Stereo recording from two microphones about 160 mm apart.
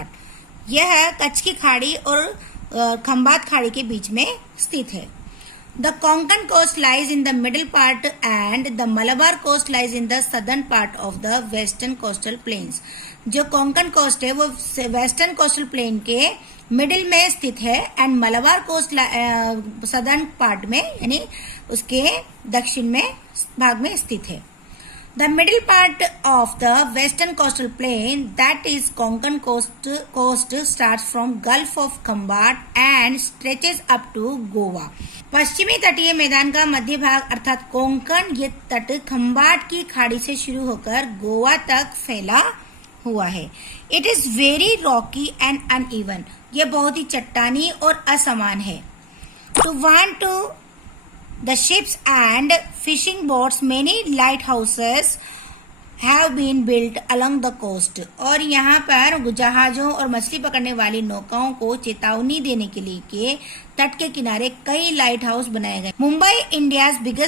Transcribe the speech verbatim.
यह कच्छ की खाड़ी और खंभात खाड़ी के बीच में स्थित है। The Konkan coast lies in the middle part and the Malabar coast lies in the southern part of the western coastal plains. जो कोंकण कोस्ट है वो वेस्टर्न कोस्टल प्लेन के मिडिल में स्थित है and Malabar coast southern part में यानी उसके दक्षिण में भाग में स्थित है। The middle part of the western coastal plain, that is Konkan coast, coast starts from Gulf of Khambat and stretches up to Goa. पश्चिमी तटीय मैदान का मध्य भाग अर्थात कोंकण ये तट खंबाट की खाड़ी से शुरू होकर गोवा तक फैला हुआ है। It is very rocky and uneven. यह बहुत ही चट्टानी और असमान है। To want to the ships and fishing boats, many lighthouses have been built along the coast. और यहाँ पर जहाजों और मछली पकड़ने वाली नौकाओं को चेतावनी देने के लिए के तट के किनारे कई लाइट हाउस बनाए गए। Mumbai India's biggest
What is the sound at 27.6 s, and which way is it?
A woman's voice, 75° right (ahead or behind).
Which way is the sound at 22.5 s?
65° right (ahead or behind).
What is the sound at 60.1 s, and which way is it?
A woman's voice, 75° right (ahead or behind).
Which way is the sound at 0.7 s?
55° right (ahead or behind).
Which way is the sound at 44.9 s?
60° right (ahead or behind).